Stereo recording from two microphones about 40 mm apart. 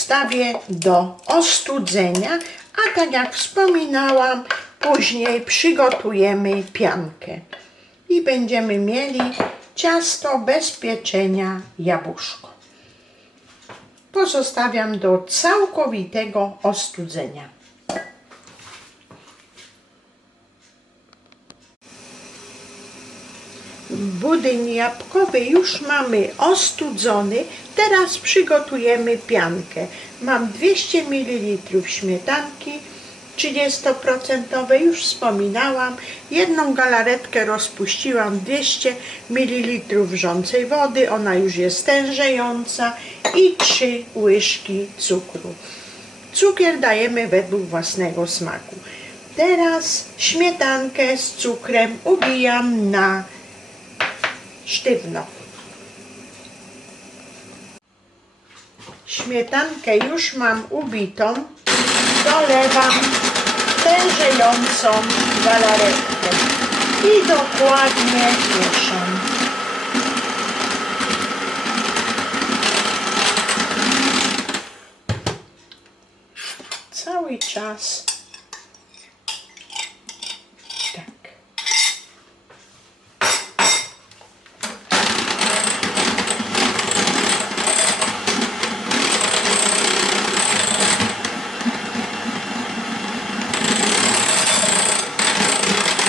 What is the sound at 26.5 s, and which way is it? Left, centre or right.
A woman's voice, centre.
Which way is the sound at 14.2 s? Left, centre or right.
Centre.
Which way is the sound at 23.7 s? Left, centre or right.
Centre.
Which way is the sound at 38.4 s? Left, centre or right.
Centre.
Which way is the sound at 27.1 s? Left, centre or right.
Centre.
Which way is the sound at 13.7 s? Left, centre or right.
Centre.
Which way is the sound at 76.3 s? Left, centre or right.
Centre.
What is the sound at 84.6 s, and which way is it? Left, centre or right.
Sewing machine, centre.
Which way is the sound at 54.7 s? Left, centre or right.
Centre.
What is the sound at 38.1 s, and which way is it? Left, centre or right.
Speech, centre.